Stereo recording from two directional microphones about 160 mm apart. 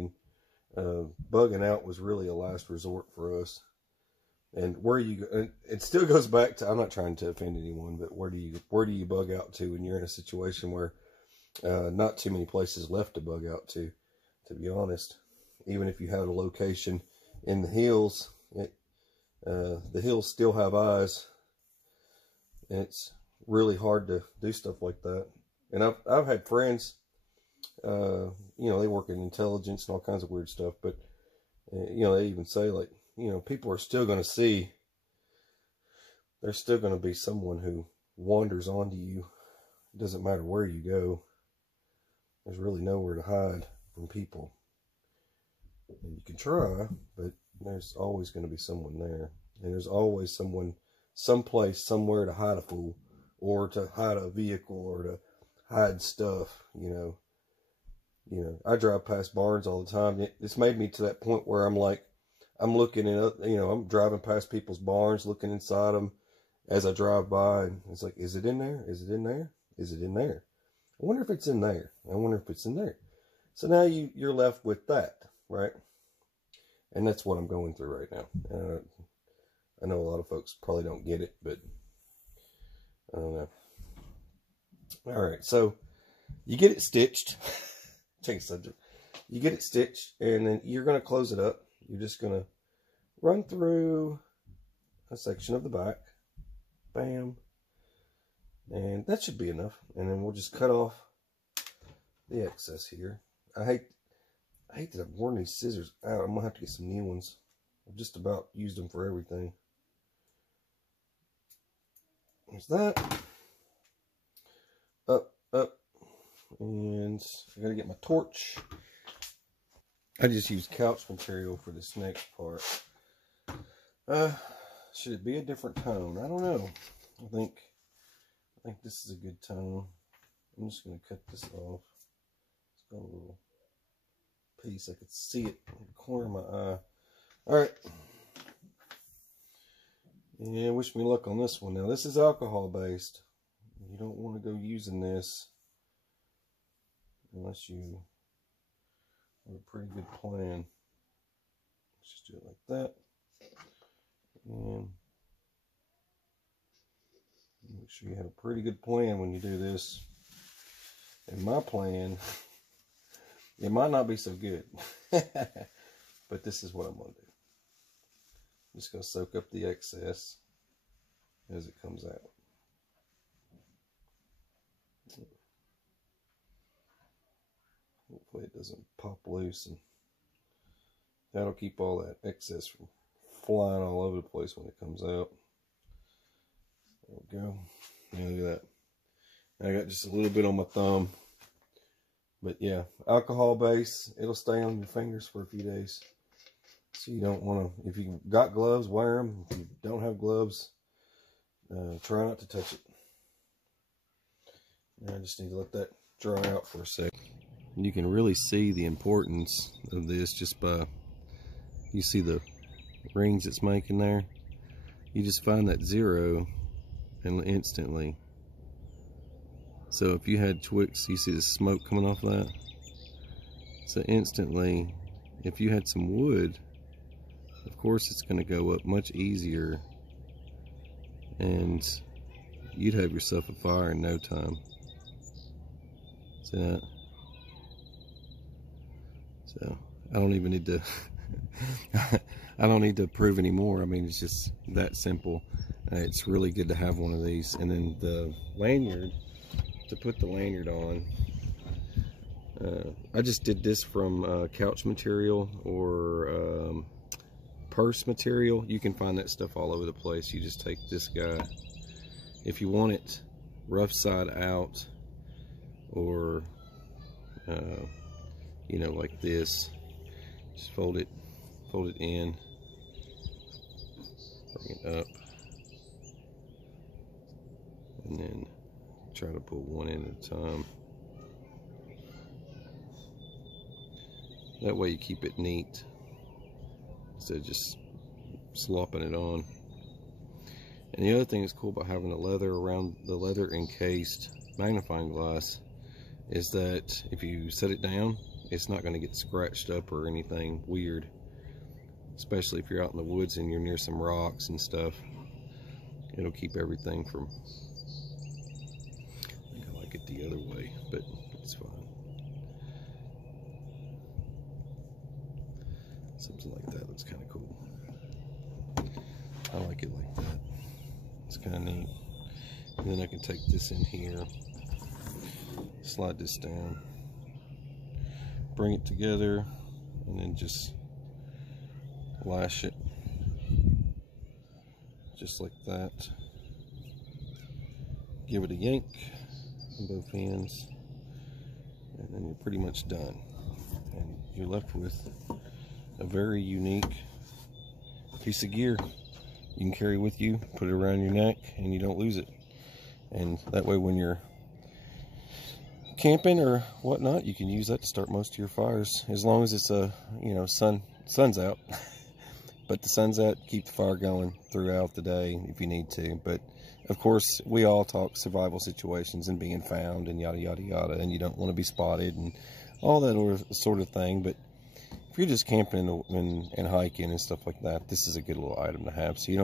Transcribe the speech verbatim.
uh, bugging out was really a last resort for us. And where you, and it still goes back to, I'm not trying to offend anyone, but where do you, where do you bug out to when you're in a situation where uh, not too many places left to bug out to, to be honest. Even if you have a location in the hills, it, uh, the hills still have eyes, and it's really hard to do stuff like that. And I've, I've had friends, uh, you know, they work in intelligence and all kinds of weird stuff, but, uh, you know, they even say, like, you know, people are still going to see, there's still going to be someone who wanders onto you. It doesn't matter where you go. There's really nowhere to hide from people. And you can try, but there's always going to be someone there. And there's always someone, someplace, somewhere to hide a fool, or to hide a vehicle, or to hide stuff, you know. You know, I drive past barns all the time. It's made me to that point where I'm like, I'm looking at, you know, I'm driving past people's barns, looking inside them as I drive by, and it's like, is it in there? Is it in there? Is it in there? I wonder if it's in there. I wonder if it's in there. So now you, you're left with that, right? And that's what I'm going through right now. Uh, I know a lot of folks probably don't get it, but I don't know. All right, so you get it stitched. Change subject. You get it stitched, and then you're going to close it up. You're just going to run through a section of the back. Bam. And that should be enough. And then we'll just cut off the excess here. I hate I hate that I've worn these scissors out. I'm going to have to get some new ones. I've just about used them for everything. There's that. Up, up. And I got to get my torch. I just used couch material for this next part. Uh, should it be a different tone? I don't know. I think, I think this is a good tone. I'm just going to cut this off. It's got a little piece. I could see it in the corner of my eye. Alright. Yeah, wish me luck on this one. Now, this is alcohol based. You don't want to go using this unless you have a pretty good plan. Let's just do it like that. And make sure you have a pretty good plan when you do this. And my plan, it might not be so good. But this is what I'm going to do. I'm just going to soak up the excess as it comes out. Hopefully it doesn't pop loose, and that'll keep all that excess from flying all over the place when it comes out. There we go. Yeah, look at that. I got just a little bit on my thumb. But yeah, alcohol base, it'll stay on your fingers for a few days. So you don't want to, if you got gloves, wear them. If you don't have gloves, uh, try not to touch it. Now I just need to let that dry out for a sec. And you can really see the importance of this just by, you see the rings it's making there. You just find that zero and instantly. So if you had Twix, you see the smoke coming off that. So instantly, if you had some wood, of course it's going to go up much easier, and you'd have yourself a fire in no time. See that? So I don't even need to I don't need to prove anymore. I mean, it's just that simple. Uh, it's really good to have one of these. And then the lanyard, to put the lanyard on, uh, I just did this from uh, couch material or um, purse material. You can find that stuff all over the place. You just take this guy. If you want it rough side out, or uh, you know, like this, just fold it fold it in, bring it up, and then try to pull one in at a time. That way you keep it neat instead of just slopping it on. And the other thing that's cool about having the leather around the leather encased magnifying glass is that if you set it down, it's not going to get scratched up or anything weird, especially if you're out in the woods and you're near some rocks and stuff. It'll keep everything from, I think I like it the other way, but it's fine. Something like that looks kind of cool. I like it like that. It's kind of neat. And then I can take this in here, slide this down, bring it together, and then just lash it just like that. Give it a yank on both ends, and then you're pretty much done. And you're left with a very unique piece of gear you can carry with you, put it around your neck, and you don't lose it. And that way when you're camping or whatnot, you can use that to start most of your fires, as long as it's a, you know, sun sun's out. But the sun's out, keep the fire going throughout the day if you need to. But of course, we all talk survival situations and being found and yada yada yada, and you don't want to be spotted and all that sort of thing. But if you're just camping and, and, and hiking and stuff like that, this is a good little item to have. So you don't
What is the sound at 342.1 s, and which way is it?
Speech, 35° right (ahead or behind).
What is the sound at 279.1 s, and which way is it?
Speech, 65° right (ahead or behind).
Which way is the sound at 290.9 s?
65° right (ahead or behind).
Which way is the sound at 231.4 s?
65° right (ahead or behind).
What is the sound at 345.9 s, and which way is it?
Speech, 30° right (ahead or behind).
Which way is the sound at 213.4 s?
60° right (ahead or behind).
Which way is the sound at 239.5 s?
65° right (ahead or behind).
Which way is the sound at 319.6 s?
35° right (ahead or behind).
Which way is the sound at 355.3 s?
35° right (ahead or behind).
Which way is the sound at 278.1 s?
70° right (ahead or behind).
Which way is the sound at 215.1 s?
70° right (ahead or behind).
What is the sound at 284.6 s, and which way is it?
Speech, 65° right (ahead or behind).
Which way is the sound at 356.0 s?
35° right (ahead or behind).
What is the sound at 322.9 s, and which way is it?
Speech, 35° right (ahead or behind).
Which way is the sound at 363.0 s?
25° right (ahead or behind).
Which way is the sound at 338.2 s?
40° right (ahead or behind).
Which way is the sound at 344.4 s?
35° right (ahead or behind).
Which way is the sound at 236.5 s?
65° right (ahead or behind).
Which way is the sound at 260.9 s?
65° right (ahead or behind).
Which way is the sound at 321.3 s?
35° right (ahead or behind).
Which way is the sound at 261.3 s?
5° left (ahead or behind).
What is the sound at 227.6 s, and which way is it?
Speech, 65° right (ahead or behind).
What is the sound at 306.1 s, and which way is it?
Speech, 65° right (ahead or behind).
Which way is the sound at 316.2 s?
70° right (ahead or behind).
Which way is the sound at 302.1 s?
70° right (ahead or behind).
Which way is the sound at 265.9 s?
65° right (ahead or behind).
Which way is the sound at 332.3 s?
35° right (ahead or behind).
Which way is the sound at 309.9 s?
75° right (ahead or behind).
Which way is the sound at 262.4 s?
65° right (ahead or behind).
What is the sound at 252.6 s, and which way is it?
Speech, 60° right (ahead or behind).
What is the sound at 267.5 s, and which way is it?
Speech, 65° right (ahead or behind).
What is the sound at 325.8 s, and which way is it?
Speech, 35° right (ahead or behind).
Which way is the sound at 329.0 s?
40° right (ahead or behind).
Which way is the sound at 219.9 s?
70° right (ahead or behind).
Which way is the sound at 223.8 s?
65° right (ahead or behind).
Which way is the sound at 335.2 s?
35° right (ahead or behind).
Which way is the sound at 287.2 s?
65° right (ahead or behind).